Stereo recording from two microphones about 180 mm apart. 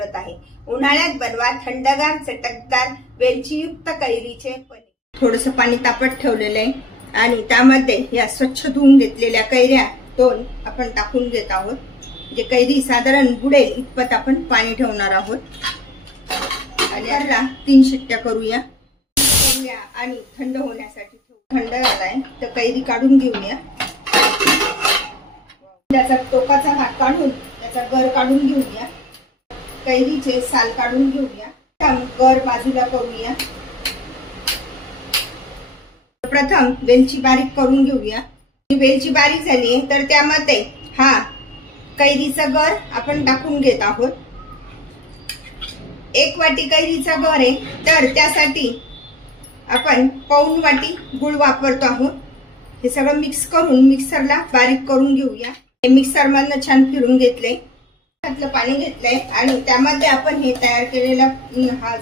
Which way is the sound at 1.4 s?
5° left (ahead or behind).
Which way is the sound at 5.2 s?
65° left (ahead or behind).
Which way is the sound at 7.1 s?
75° left (ahead or behind).